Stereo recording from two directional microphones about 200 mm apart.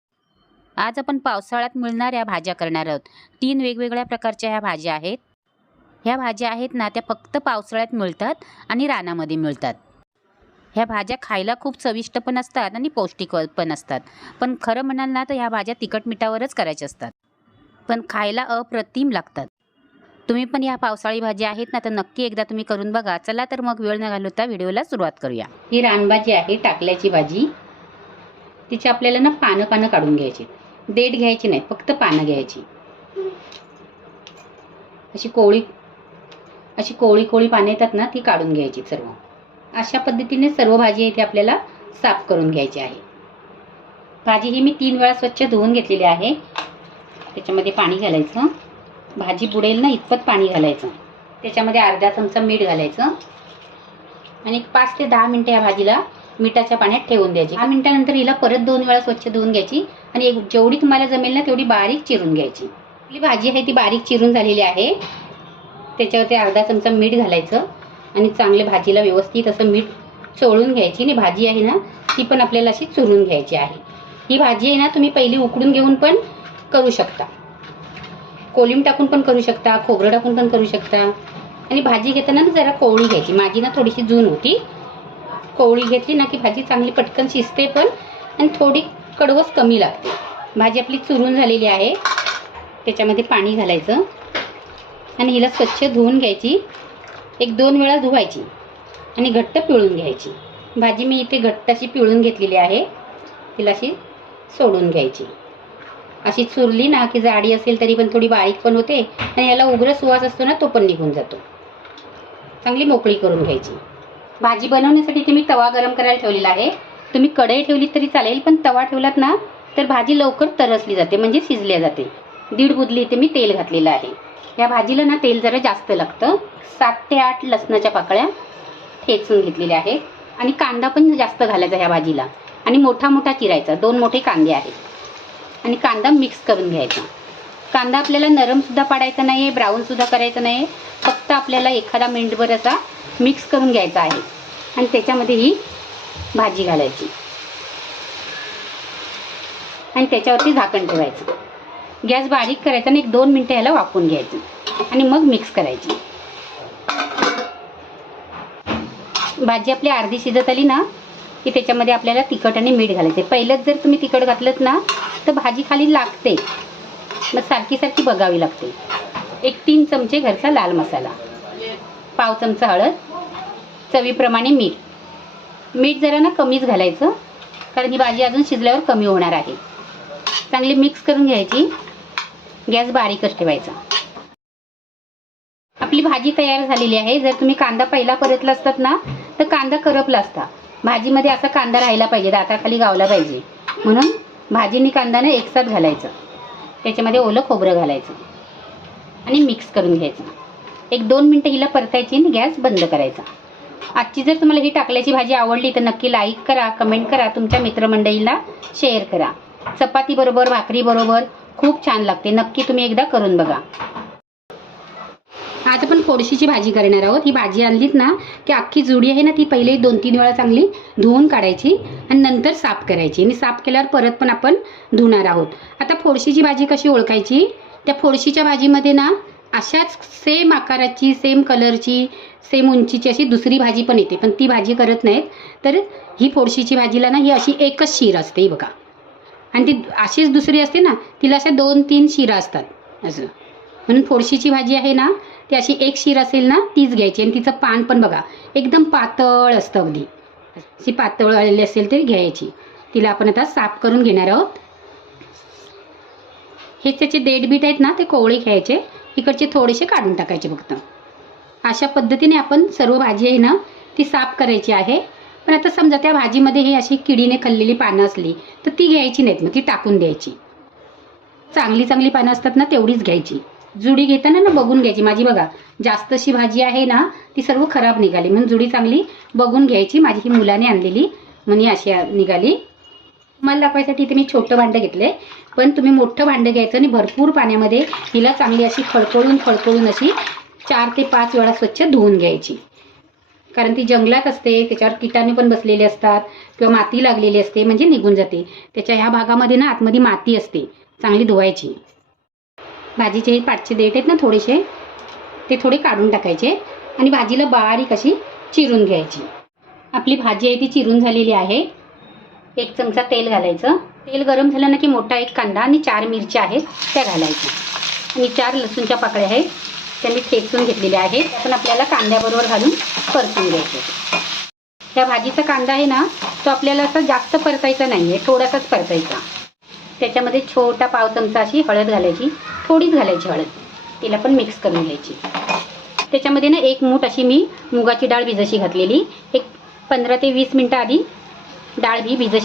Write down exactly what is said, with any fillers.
आज आपण पावसाळ्यात मिळणाऱ्या भाज्या करणार आहोत। तीन वेगवेगळ्या प्रकारच्या ह्या भाज्या आहेत। ह्या भाज्या आहेत ना, त्या फक्त पावसाळ्यात मिळतात आणि रानामध्ये मिळतात। ह्या भाज्या खायला खूप चविष्ट पण असतात आणि पौष्टिक पण असतात। पण खरं म्हणाल ना तर ह्या भाज्या तिखट मिठावरच करायच्या असतात, पण खायला अप्रतिम लागतात। तुम्ही पण ह्या पावसाळी भाज्या आहेत ना तर नक्की एकदा तुम्ही करून बघा। चला तर मग वेळ न घालवता व्हिडिओला सुरुवात करूया। ही रानभाजी आहे, टाकल्याची भाजी। तिची आपल्याला ना पानं पानं काढून घ्यायची, देठ घ्यायची नाही, फक्त पानं घ्यायची। अशी कोळी अशी कोळी कोळी पाने येतात ना, ती काढून घ्यायची सर्व। अशा पद्धतीने सर्व भाजी इथे आपल्याला साफ करून घ्यायची आहे। भाजी ही मी तीन वेळा स्वच्छ धुवून घेतलेली आहे। त्याच्यामध्ये पाणी घालायचं, भाजी बुडेल ना इतपत पाणी घालायचं। त्याच्यामध्ये अर्धा चमचा मीठ घालायचं आणि पाच ते दहा मिनिटं या भाजीला मिठाच्या पाण्यात ठेवून द्यायची। दहा मिनिटानंतर हिला परत दोन वेळा स्वच्छ धुवून घ्यायची आणि जेवढी तुम्हाला जमेल ना तेवढी बारीक चिरून घ्यायची। आपली भाजी आहे ती बारीक चिरून झालेली आहे। त्याच्यावरती अर्धा चमचा मीठ घालायचं आणि चांगले भाजीला व्यवस्थित असं मीठ चोळून घ्यायची आणि भाजी आहे ना ती पण आपल्याला अशी चुरून घ्यायची आहे। ही भाजी आहे ना तुम्ही पहिली उकडून घेऊन पण करू शकता, कोलिंब टाकून पण करू शकता, खोबरं टाकून पण करू शकता। आणि भाजी घेताना ना जरा कोवळी घ्यायची। माझी ना थोडीशी जून होती, कोवळी घेतली ना की भाजी चांगली पटकन शिजते पण आणि थोडी कडवस कमी लागते। भाजी आपली चुरून झालेली आहे। त्याच्यामध्ये पाणी घालायचं आणि हिला स्वच्छ धुवून घ्यायची, एक दोन वेळा धुवायची आणि घट्ट पिळून घ्यायची। भाजी मी इथे घट्ट अशी पिळून घेतलेली आहे। तिला अशी सोडून घ्यायची। अशी चुरली ना की जाडी असेल तरी पण थोडी बारीक पण होते आणि याला उग्र सुवास असतो ना तो पण निघून जातो। चांगली मोकळी करून घ्यायची। भाजी बनवण्यासाठी इथे मी तवा गरम करायला ठेवलेला आहे। तुम्ही कढई ठेवली तरी चालेल, पण तवा ठेवलात ना तर भाजी लवकर तरसली जाते, म्हणजे शिजल्या जाते। दीड बुदली इथे मी तेल घातलेलं आहे। या भाजीला ना तेल जरा जास्त लागतं। सात ते आठ लसणाच्या पाकळ्या ठेचून घेतलेल्या आहेत आणि कांदा पण जास्त घालायचा ह्या भाजीला आणि मोठा मोठा चिरायचा। दोन मोठे कांदे आहेत आणि कांदा मिक्स करून घ्यायचा। कांदा आपल्याला नरम सुद्धा पाडायचा नाही, ब्राऊन सुद्धा करायचा नाही, फक्त आपल्याला एखादा मिनिटभर असा मिक्स करून घ्यायचा आहे आणि त्याच्यामध्ये ही भाजी घालायची आणि त्याच्यावरती झाकण ठेवायचं। गॅस बारीक करायचा आणि एक दोन मिनटं याला वाफवून घ्यायचं आणि मग मिक्स करायची। भाजी आपली अर्धी शिजत आली ना की त्याच्यामध्ये आपल्याला तिखट आणि मीठ घालायचे। पहिलेच जर तुम्ही तिखट घातलं ना तर भाजी खाली लागते, मग सारखी सारखी बघावी लागते। एक तीन चमचे घरचा लाल मसाला, पाव चमचा हळद, चवीप्रमाणे मीठ। मीठ जरा ना कमीच घालायचं कारण ही भाजी अजून शिजल्यावर कमी होणार आहे। चांगली मिक्स करून घ्यायची, गॅस बारीकच ठेवायचा। आपली भाजी तयार झालेली आहे। जर तुम्ही कांदा पहिला परतला असतात ना तर कांदा करपला असता। भाजीमध्ये असा कांदा राहायला पाहिजे, दाताखाली गावला पाहिजे, म्हणून भाजीनी कांदाने एकसाथ घालायचं। त्याच्यामध्ये ओलं खोबरं घालायचं आणि मिक्स करून घ्यायचं। एक दोन मिनटं हिला परतायची आणि गॅस बंद करायचा। आजची जर तुम्हाला ही टाकल्याची भाजी आवडली तर नक्की लाईक करा, कमेंट करा, तुमच्या मित्रमंडळीला शेअर करा। चपाती बरोबर, भाकरी बरोबर खूप छान लागते। नक्की तुम्ही एकदा करून बघा। आज आपण कोळशीची भाजी करणार आहोत। ही भाजी आणलीत ना की अख्खी जुडी आहे ना ती पहिले दोन तीन वेळा चांगली धुवून काढायची आणि नंतर साफ करायची आणि साफ केल्यावर परत पण आपण धुणार आहोत। आता फोडशीची भाजी कशी ओळखायची? त्या फोडशीच्या भाजीमध्ये ना अशाच सेम आकाराची, सेम कलरची, सेम उंचीची अशी दुसरी भाजी पण येते, पण ती भाजी करत नाहीत। तर ही फोडशीची भाजीला ना ही अशी एकच शीर असते बघा, आणि ती अशीच दुसरी असते ना तिला अशा दोन तीन शिरा असतात असं। म्हणून फोडशीची भाजी आहे ना ती अशी एक शीर असेल ना तीच घ्यायची आणि तिचं पान पण बघा एकदम पातळ असतं, अगदी अशी पातळ आलेली असेल तरी घ्यायची। तिला आपण आता साफ करून घेणार आहोत। हे त्याचे देठबीट आहेत ना ते कोवळे घ्यायचे, इकडचे थोडेसे काढून टाकायचे फक्त। अशा पद्धतीने आपण सर्व भाजी आहे ना ती साफ करायची आहे। पण आता समजा त्या भाजीमध्ये हे अशी किडीने खाल्लेली पानं असली तर ती घ्यायची नाहीत, मग ती टाकून द्यायची। चांगली चांगली पानं असतात ना तेवढीच घ्यायची। जुडी घेताना ना बघून घ्यायची। माझी बघा जास्त अशी भाजी आहे ना ती सर्व खराब निघाली, म्हणून जुडी चांगली बघून घ्यायची। माझी ही मुलाने आणलेली म्हणून अशी निघाली। मला दाखवायसाठी इथे मी छोटं भांडं घेतलंय, पण तुम्ही मोठं भांडं घ्यायचं आणि भरपूर पाण्यामध्ये हिला चांगली अशी खळखळून खळखळून अशी चार ते पाच वेळा स्वच्छ धुवून घ्यायची। कारण ती जंगलात असते, त्याच्यावर कीटाणू पण बसलेले असतात किंवा माती लागलेली असते, म्हणजे निघून जाते। त्याच्या ह्या भागामध्ये ना आतमध्ये माती असते, चांगली धुवायची। भाजीचे हे पाठचे देठ आहेत ना थोडेसे ते थोडे काढून टाकायचे आणि भाजीला बारीक अशी चिरून घ्यायची। आपली भाजी आहे ती चिरून झालेली आहे। एक चमचा तेल घालायचं। तेल गरम झालं ना की मोठा एक कांदा आणि चार मिरच्या आहेत त्या घालायच्या आणि चार लसूणच्या पाकळ्या आहेत त्यांनी ठेचून घेतलेल्या आहेत, आपण आपल्याला कांद्याबरोबर घालून परतून घ्यायचं। त्या भाजीचा कांदा आहे ना तो आपल्याला असा जास्त परतायचा नाही आहे, थोडासाच परतायचा। त्याच्यामध्ये छोटा पाव चमचा अशी हळद घालायची, थोडीच घालायची हळद, तिला पण मिक्स करून घ्यायची। त्याच्यामध्ये ना एक मूठ अशी मी मुगाची डाळ भिजशी घातलेली, एक पंधरा ते वीस मिनटं आधी डाळ ही भिजशी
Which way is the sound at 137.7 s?
10° left (ahead or behind).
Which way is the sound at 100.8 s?
50° right (ahead or behind).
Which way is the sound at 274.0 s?
50° right (ahead or behind).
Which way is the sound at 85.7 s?
55° right (ahead or behind).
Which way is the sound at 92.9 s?
40° right (ahead or behind).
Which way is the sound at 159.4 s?
5° right (ahead or behind).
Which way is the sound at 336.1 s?
Centre (ahead or behind).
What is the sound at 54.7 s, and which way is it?
A woman's voice, 55° right (ahead or behind).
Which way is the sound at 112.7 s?
55° right (ahead or behind).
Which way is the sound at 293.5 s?
60° right (ahead or behind).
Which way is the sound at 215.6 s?
55° right (ahead or behind).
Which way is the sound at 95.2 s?
40° right (ahead or behind).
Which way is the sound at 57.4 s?
50° right (ahead or behind).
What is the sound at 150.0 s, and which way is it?
Speech, 10° left (ahead or behind).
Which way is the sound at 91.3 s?
50° right (ahead or behind).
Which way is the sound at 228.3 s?
60° right (ahead or behind).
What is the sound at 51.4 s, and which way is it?
A woman's voice, 45° right (ahead or behind).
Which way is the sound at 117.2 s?
5° left (ahead or behind).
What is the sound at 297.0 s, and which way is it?
A woman's voice, 60° right (ahead or behind).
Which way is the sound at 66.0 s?
45° right (ahead or behind).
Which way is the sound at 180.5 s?
5° right (ahead or behind).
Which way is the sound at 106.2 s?
55° right (ahead or behind).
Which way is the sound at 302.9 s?
45° right (ahead or behind).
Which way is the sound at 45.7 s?
35° right (ahead or behind).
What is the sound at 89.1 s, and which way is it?
A woman's voice, 55° right (ahead or behind).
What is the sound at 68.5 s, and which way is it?
A woman's voice, 55° right (ahead or behind).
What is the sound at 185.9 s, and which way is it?
Speech, 5° right (ahead or behind).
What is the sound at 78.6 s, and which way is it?
A woman's voice, 50° right (ahead or behind).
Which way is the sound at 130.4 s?
Centre (ahead or behind).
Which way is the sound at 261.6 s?
60° right (ahead or behind).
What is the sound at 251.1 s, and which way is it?
A woman's voice, 55° right (ahead or behind).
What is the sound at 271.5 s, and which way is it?
A woman's voice, 60° right (ahead or behind).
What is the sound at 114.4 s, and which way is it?
A woman's voice, 20° left (ahead or behind).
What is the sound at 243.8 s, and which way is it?
A woman's voice, 55° right (ahead or behind).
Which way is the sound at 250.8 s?
55° right (ahead or behind).